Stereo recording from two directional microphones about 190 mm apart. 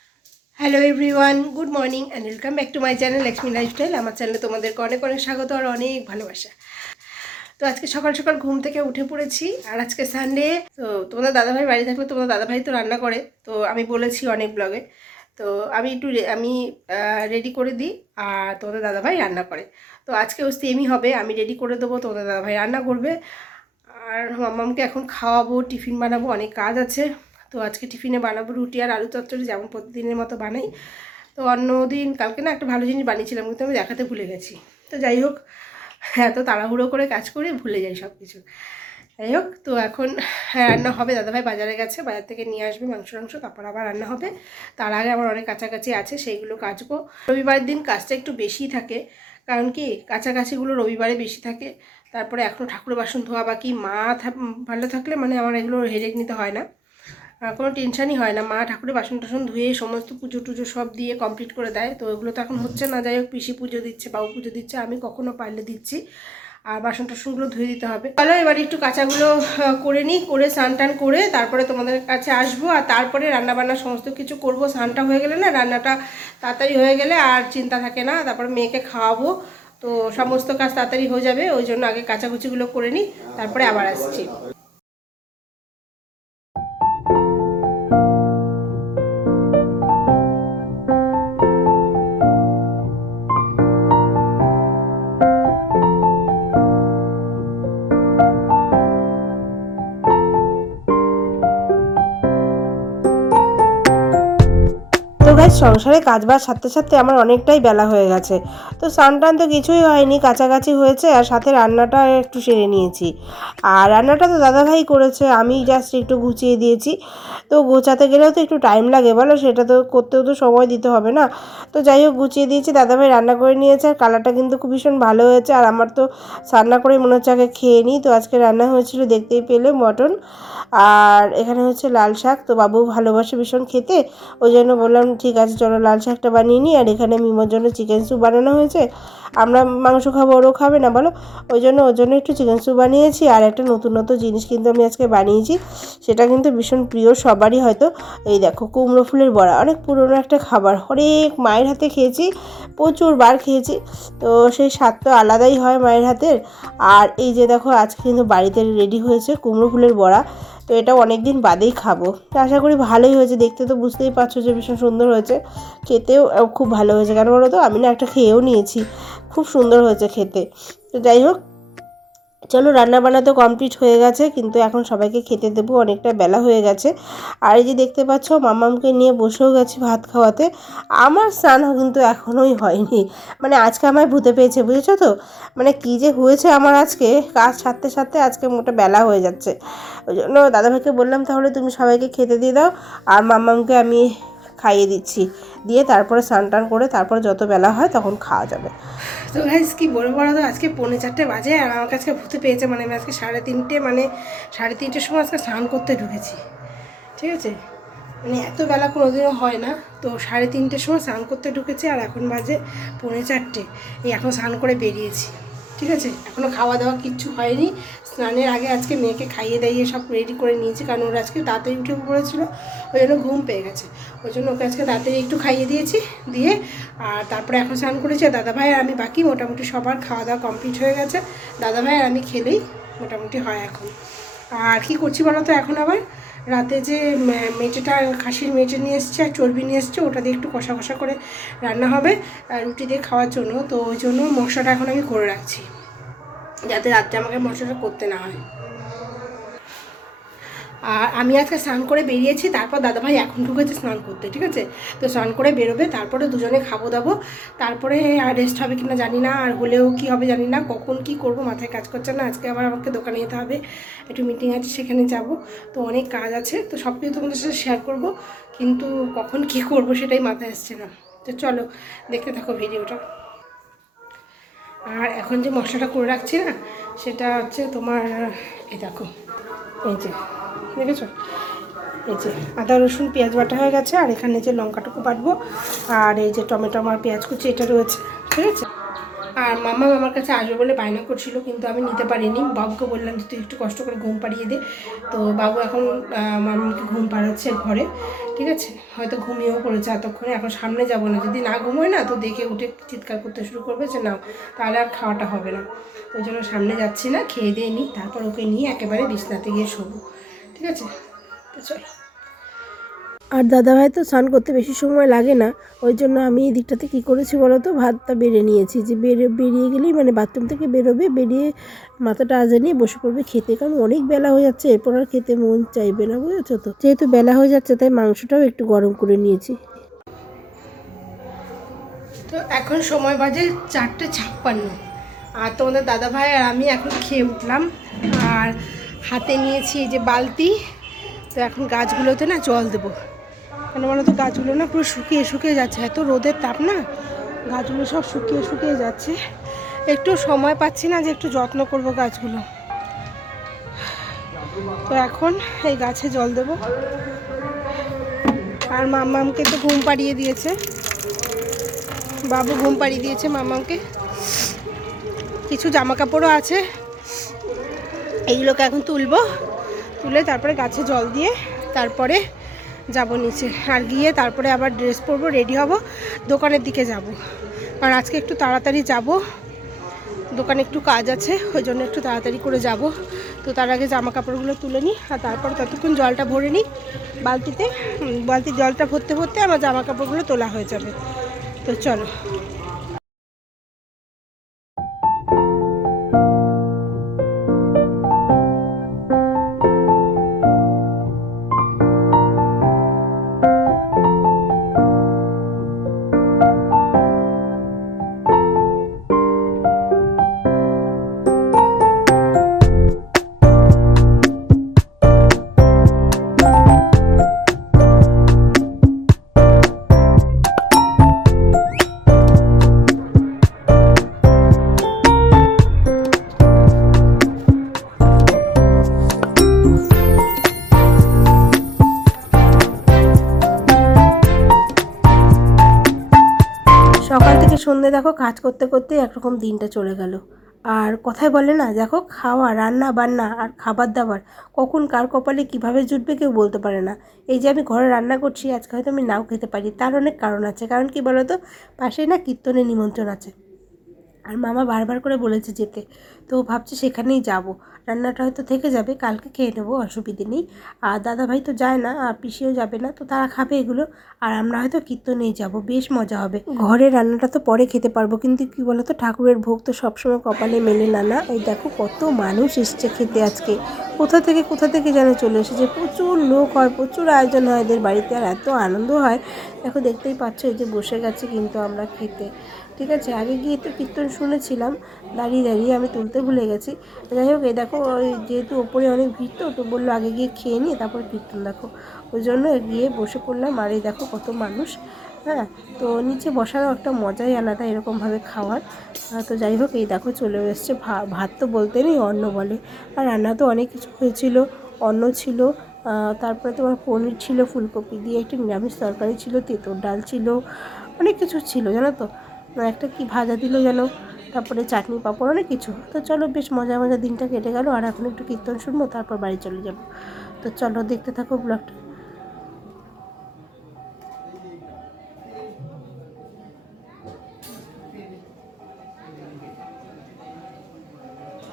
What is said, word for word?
Hello everyone, good morning and welcome back to my channel Lakshmi lifestyle. আমার চ্যানেলে তোমাদেরকে অনেক অনেক স্বাগত আর অনেক ভালোবাসা। তো আজকে সকাল সকাল ঘুম থেকে উঠে পড়েছি, আর আজকে সানডে। তো তোমাদের দাদাভাই বাড়ি থাকলে তোমাদের দাদাভাই তো রান্না করে, তো আমি বলেছি অনেক ব্লগে, তো আমি একটু আমি রেডি করে দিই আর তোমাদের দাদাভাই রান্না করে। তো আজকেও সেমই হবে, আমি রেডি করে দেবো, তোমাদের দাদাভাই রান্না করবে। আর মাম্মামকে এখন খাওয়াবো, টিফিন বানাবো, অনেক কাজ আছে। তো আজকে টিফিনে বানাবো রুটি আর আলু চচ্চড়ি, যেমন প্রতিদিনের মতো বানাই। তো অন্য দিন কালকে না একটা ভালো জিনিস বানিয়েছিলাম, কিন্তু আমি দেখাতে ভুলে গেছি। তো যাই হোক, এত তাড়াহুড়ো করে কাজ করে ভুলে যাই সব কিছু। যাই হোক, তো এখন রান্না হবে। দাদাভাই বাজারে গেছে, বাজার থেকে নিয়ে আসবে মাংস মাংস তারপর আবার রান্না হবে। তার আগে আমার অনেক কাছাকাছি আছে, সেইগুলো কাচবো। রবিবারের দিন কাজটা একটু বেশি থাকে, কারণ কি কাছাকাছিগুলো রবিবারে বেশি থাকে। তারপরে এখনও ঠাকুর বাসন ধোয়া বাকি। মা ভালো থাকলে মানে আমার এগুলো হেডেক নিতে হয় না, কোনো টেনশানই হয় না। মা ঠাকুরের বাসন টাসন ধুয়ে সমস্ত পুজো টুজো সব দিয়ে কমপ্লিট করে দেয়। তো এগুলো তো এখন হচ্ছে না। যাই হোক, পিসি পুজো দিচ্ছে, বাবু পুজো দিচ্ছে, আমি কখনো পারলে দিচ্ছি। আর বাসন টাসনগুলো ধুয়ে দিতে হবে। চলো এবার একটু কাঁচাগুলো করে নিই, করে স্নান টান করে তারপরে তোমাদের কাছে আসবো। আর তারপরে রান্নাবান্না সমস্ত কিছু করবো। স্নানটা হয়ে গেলে না, রান্নাটা তাড়াতাড়ি হয়ে গেলে আর চিন্তা থাকে না। তারপরে মেয়েকে খাওয়াবো, তো সমস্ত কাজ তাড়াতাড়ি হয়ে যাবে। ওই জন্য আগে কাঁচাকুচিগুলো করে নিই, তারপরে আবার আসছি। সংসারে কাজ বাজ সাথে সাথে আমার অনেকটাই বেলা হয়ে গেছে। তো স্নান টান তো কিছুই হয়নি, কাছাকাছি হয়েছে, আর সাথে রান্নাটা একটু সেরে নিয়েছি। আর রান্নাটা তো দাদাভাই করেছে, আমি জাস্ট একটু গুছিয়ে দিয়েছি। তো গোছাতে গেলেও তো একটু টাইম লাগে বলো, সেটা তো করতেও তো সময় দিতে হবে না। তো যাই হোক, গুছিয়ে দিয়েছি, দাদাভাই রান্না করে নিয়েছে। আর কালারটা কিন্তু খুব ভীষণ ভালো হয়েছে। আর আমার তো রান্না করে মনে হচ্ছে আগে খেয়ে নিই। তো আজকে রান্না হয়েছিল দেখতেই পেলে মটন, আর এখানে হচ্ছে লাল শাক। তো বাবু ভালোবাসে ভীষণ খেতে, ওই জন্য বললাম ঠিক আছে চলো লাল শাকটা বানিয়ে নিই। আর এখানে মিমোর জন্য চিকেন স্যুপ বানানো হয়েছে। আমরা মাংস খাবো, ওরও খাবে না বলো, ওই জন্য ওর জন্য একটু চিকেন স্যুপ বানিয়েছি। আর একটা নতুন নতুন জিনিস কিন্তু আমি আজকে বানিয়েছি, সেটা কিন্তু ভীষণ প্রিয় সবারই হয়তো। এই দেখো, কুমড়ো ফুলের বড়া, অনেক পুরনো একটা খাবার, অনেক মায়ের হাতে খেয়েছি, প্রচুর বার খেয়েছি। তো সেই স্বাদ তো আলাদাই হয় মায়ের হাতের। আর এই যে দেখো, আজকে কিন্তু বাড়িতে রেডি হয়েছে কুমড়ো ফুলের বড়া। তো এটা অনেক দিন বাদেই খাবো, তো আশা করি ভালোই হয়েছে। দেখতে তো বুঝতেই পারছো যে ভীষণ সুন্দর হয়েছে, খেতেও খুব ভালো হয়েছে। কেন বলো তো, আমি না একটা খেয়েও নিয়েছি, খুব সুন্দর হয়েছে খেতে। তো যাই হোক, চলো রান্না বান্না তো কমপ্লিট হয়ে গেছে, কিন্তু এখন সবাইকে খেতে দেবো, অনেকটা বেলা হয়ে গেছে। আর এই যে দেখতে পাচ্ছ, মামামকে নিয়ে বসেও গেছি ভাত খাওয়াতে। আমার স্নান কিন্তু এখনোই হয়নি, মানে আজকে আমায় ভূতে পেয়েছে, বুঝেছো তো। মানে কী যে হয়েছে আমার আজকে, কাজ সারতে সারতে আজকে মোটা বেলা হয়ে যাচ্ছে। ওই জন্য দাদাভাইকে বললাম তাহলে তুমি সবাইকে খেতে দিয়ে দাও, আর মামামকে আমি খাইয়ে দিচ্ছি, দিয়ে তারপরে স্নান টান করে তারপরে যত বেলা হয় তখন খাওয়া যাবে। তো গাইস কি বলবো বলো তো, আজকে পৌনে চারটে বাজে আর আমার কাছে ভূতে পেয়েছে। মানে আমি আজকে সাড়ে তিনটে মানে সাড়ে তিনটের সময় আজকে স্নান করতে ঢুকেছি, ঠিক আছে। মানে এত বেলা কোনোদিনও হয় না। তো সাড়ে তিনটের সময় স্নান করতে ঢুকেছি, আর এখন বাজে পৌনে চারটে। এই এখন স্নান করে বেরিয়েছি, ঠিক আছে। এখনও খাওয়া দাওয়া কিচ্ছু হয়নি। স্নানের আগে আজকে মেয়েকে খাইয়ে দাইয়ে সব রেডি করে নিয়েছি, কারণ ওরা আজকে তাড়াতাড়ি উঠে পড়েছিল, ওই জন্য ঘুম পেয়ে গেছে। ওই জন্য ওকে আজকে তাড়াতাড়ি একটু খাইয়ে দিয়েছি, দিয়ে আর তারপরে এখন স্নান করেছি। দাদাভাই আর আমি বাকি, মোটামুটি সবার খাওয়া দাওয়া কমপ্লিট হয়ে গেছে। দাদাভাই আর আমি খেলেই মোটামুটি হয় এখন। আর কি করছি বলো তো, এখন আবার রাতে যে মেটেটা খাসির মেটে নিয়ে এসছে আর চর্বি নিয়ে এসছে, ওটা দিয়ে একটু কষা কষা করে রান্না হবে রুটি দিয়ে খাওয়ার জন্য। তো ওই জন্য মশলাটা এখন আমি করে রাখছি, যাতে রাত্রে আমাকে মশলাটা করতে না হয়। আর আমি আজকে স্নান করে বেরিয়েছি, তারপর দাদাভাই এখন ঢুকেছে স্নান করতে, ঠিক আছে। তো স্নান করে বেরোবে, তারপরে দুজনে খাবো দাবো, তারপরে আর রেস্ট হবে কিনা জানি না, আর হলেও কি হবে জানি না, কখন কি করব মাথায় কাজ করছে না। আজকে আবার আমাকে দোকানে যেতে হবে, একটু মিটিং আছে, সেখানে যাব। তো অনেক কাজ আছে, তো সব কিছু তোমাদের সাথে শেয়ার করব, কিন্তু কখন কি করব সেটাই মাথায় আসছে না। তো চলো দেখতে থাকো ভিডিওটা। আর এখন যে মশলাটা করে রাখছি না, সেটা হচ্ছে তোমার এই দেখো, এই যে দেখেছো, এই যে আদা রসুন পেঁয়াজ বাটা হয়ে গেছে, আর এখানে যে লঙ্কাটুকু বাটবো, আর এই যে টমেটো আর পেঁয়াজ কুচি এটা রয়েছে, ঠিক আছে। আর মামা আমার কাছে আসবে বলে বায়না করছিল, কিন্তু আমি নিতে পারিনি। বাবুকে বললাম যে তুই একটু কষ্ট করে ঘুম পাড়িয়ে দে, তো বাবু এখন মামাকে ঘুম পাড়াচ্ছে ঘরে, ঠিক আছে। হয়তো ঘুমিয়েও পড়েছে এতক্ষণে, এখন সামনে যাব না, যদি না ঘুমোয় না তো দেখে উঠে চিৎকার করতে শুরু করবে যে না, তাহলে আর খাওয়াটা হবে না। ওই জন্য সামনে যাচ্ছি না, খেয়ে দিয়ে নিই, তারপর ওকে নিয়ে একেবারে বিছনাতে গিয়ে শোবো, ঠিক আছে। তো চলো। আর দাদাভাই তো স্নান করতে বেশি সময় লাগে না, ওই জন্য আমি এই দিকটাতে কী করেছি বলো তো, ভাতটা বেড়ে নিয়েছি, যে বেড়ে বেরিয়ে গেলেই মানে বাথরুম থেকে বেরোবে, বেরিয়ে মাথাটা আজে নিয়ে বসে পড়বে খেতে, কারণ অনেক বেলা হয়ে যাচ্ছে, এরপর আর খেতে মন চাইবে না, বুঝেছো তো। যেহেতু বেলা হয়ে যাচ্ছে তাই মাংসটাও একটু গরম করে নিয়েছি। তো এখন সময় বাজে চারটে ছাপ্পান্ন, আর তোমাদের দাদাভাই আর আমি এখন খেয়ে উঠলাম, আর হাতে নিয়েছি এই যে বালতি। তো এখন গাছগুলোতে না জল দেবো, কেন বলো তো, গাছগুলো না পুরো শুকিয়ে শুকিয়ে যাচ্ছে, এত রোদের তাপ না, গাছগুলো সব শুকিয়ে শুকিয়ে যাচ্ছে। একটু সময় পাচ্ছি না যে একটু যত্ন করব গাছগুলো। তো এখন এই গাছে জল দেব। আর মাম্মামকে তো ঘুম পাড়িয়ে দিয়েছে, বাবু ঘুম পাড়িয়ে দিয়েছে মাম্মামকে। কিছু জামা কাপড়ও আছে, এইগুলোকে এখন তুলবো, তুলে তারপরে গাছে জল দিয়ে তারপরে যাব নিচে, আর গিয়ে তারপরে আবার ড্রেস পরবো, রেডি হব, দোকানের দিকে যাব। কারণ আজকে একটু তাড়াতাড়ি যাব, দোকানে একটু কাজ আছে, ওই জন্য একটু তাড়াতাড়ি করে যাব। তো তার আগে জামা কাপড়গুলো তুলে নিই, আর তারপরে ততক্ষণ জলটা ভরে নিই বালতিতে, বালতির জলটা ভরতে ভরতে আমার জামা কাপড়গুলো তোলা হয়ে যাবে। তো চলো। সকাল থেকে সন্ধ্যে দেখো কাজ করতে করতে একরকম দিনটা চলে গেল। আর কথায় বলে না, দেখো খাওয়া, রান্না বান্না আর খাবার দাবার কখন কার কপালে কীভাবে জুটবে কেউ বলতে পারে না। এই যে আমি ঘরে রান্না করছি, আজকে হয়তো আমি নাও খেতে পারি, তার অনেক কারণ আছে। কারণ কি বলো তো, পাশেই না কীর্তনের নিমন্ত্রণ আছে, আর মামা বারবার করে বলেছে যেতে, তো ভাবছি সেখানেই যাব। রান্নাটা হয়তো থেকে যাবে, কালকে খেয়ে নেবো, অসুবিধে নেই। আর দাদাভাই তো যায় না, আর পিসিও যাবে না, তো তারা খাবে এগুলো, আর আমরা হয়তো কীর্তনেই যাব, বেশ মজা হবে। ঘরে রান্নাটা তো পরে খেতে পারবো, কিন্তু কি বলো তো, ঠাকুরের ভোগ তো সবসময় কপালে মেলে না না। এই দেখো কত মানুষ এসছে খেতে আজকে, কোথা থেকে কোথা থেকে যেন চলে এসেছে, প্রচুর লোক হয়, প্রচুর আয়োজন হয় এদের বাড়িতে, আর এত আনন্দ হয়। দেখো দেখতেই পাচ্ছ, এই যে বসে গেছে কিন্তু আমরা খেতে, ঠিক আছে। আগে গিয়ে একটু কীর্তন শুনেছিলাম দাঁড়িয়ে দাঁড়িয়ে, আমি তুলতে ভুলে গেছি। যাই হোক, এই দেখো ওই যেহেতু ওপরে অনেক ভিড়, তো তো বললো আগে গিয়ে খেয়ে নিয়ে তারপর কীর্তন দেখো, ওই জন্য গিয়ে বসে পড়লাম। আর এই দেখো কত মানুষ, হ্যাঁ। তো নিচে বসারও একটা মজাই আলাদা এরকমভাবে খাওয়ার। তো যাই হোক, এই দেখো চলে এসছে ভাত, তো বলতে নেই অন্ন বলে। আর রান্না তো অনেক কিছু হয়েছিল, অন্ন ছিল, তারপরে তোমার পনির ছিল, ফুলকপি দিয়ে একটা নিরামিষ তরকারি ছিল, তেঁতুল ডাল ছিল, অনেক কিছু ছিল জানো তো, একটা কি ভাজা দিল যেন, তারপরে চাটনি পাঁপড়, অনেক কিছু। তো চলো, বেশ মজা মজা দিনটা কেটে গেল। আর এখন একটু কীর্তন শুনবো, তারপর বাড়ি চলে যাব। তো চলো দেখতে থাকো ব্লগটা।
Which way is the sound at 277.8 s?
5° left (ahead or behind).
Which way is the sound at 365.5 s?
10° left (ahead or behind).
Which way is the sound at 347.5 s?
15° left (ahead or behind).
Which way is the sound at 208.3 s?
15° left (ahead or behind).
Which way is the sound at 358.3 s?
20° left (ahead or behind).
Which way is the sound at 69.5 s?
10° left (ahead or behind).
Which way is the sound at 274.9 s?
5° left (ahead or behind).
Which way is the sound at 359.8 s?
5° left (ahead or behind).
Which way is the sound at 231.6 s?
10° left (ahead or behind).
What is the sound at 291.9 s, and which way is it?
A woman's voice, 5° left (ahead or behind).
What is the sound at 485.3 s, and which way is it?
A woman's voice, centre (ahead or behind).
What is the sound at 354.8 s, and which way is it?
Speech, 15° left (ahead or behind).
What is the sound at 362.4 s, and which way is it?
Speech, centre (ahead or behind).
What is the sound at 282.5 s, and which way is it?
A woman's voice, 5° left (ahead or behind).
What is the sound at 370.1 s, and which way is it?
A woman's voice, 10° left (ahead or behind).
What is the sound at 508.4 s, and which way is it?
A woman's voice, centre (ahead or behind).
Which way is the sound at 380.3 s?
10° left (ahead or behind).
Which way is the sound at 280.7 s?
5° left (ahead or behind).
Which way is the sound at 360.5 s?
15° left (ahead or behind).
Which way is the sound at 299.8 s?
10° left (ahead or behind).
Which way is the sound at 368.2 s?
10° left (ahead or behind).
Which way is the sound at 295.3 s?
10° left (ahead or behind).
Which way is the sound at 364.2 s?
5° left (ahead or behind).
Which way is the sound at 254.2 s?
10° left (ahead or behind).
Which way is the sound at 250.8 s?
5° left (ahead or behind).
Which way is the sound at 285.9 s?
10° left (ahead or behind).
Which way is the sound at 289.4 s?
5° left (ahead or behind).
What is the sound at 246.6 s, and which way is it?
A woman's voice, 10° left (ahead or behind).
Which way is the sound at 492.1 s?
Centre (ahead or behind).